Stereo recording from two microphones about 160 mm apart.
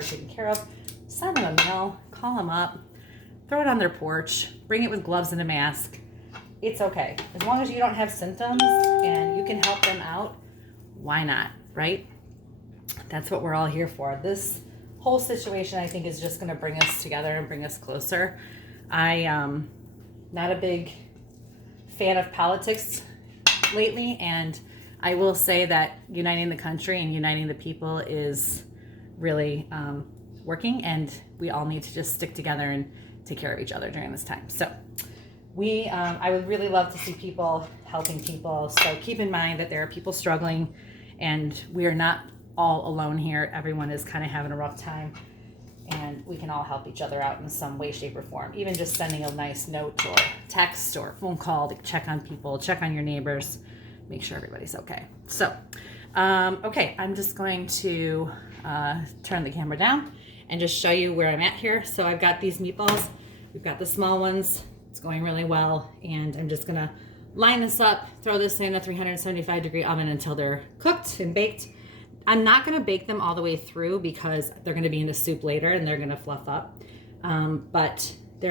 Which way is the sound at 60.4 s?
45° right (ahead or behind).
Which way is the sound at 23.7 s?
20° right (ahead or behind).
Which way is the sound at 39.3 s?
15° right (ahead or behind).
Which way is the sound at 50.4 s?
20° right (ahead or behind).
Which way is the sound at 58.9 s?
15° right (ahead or behind).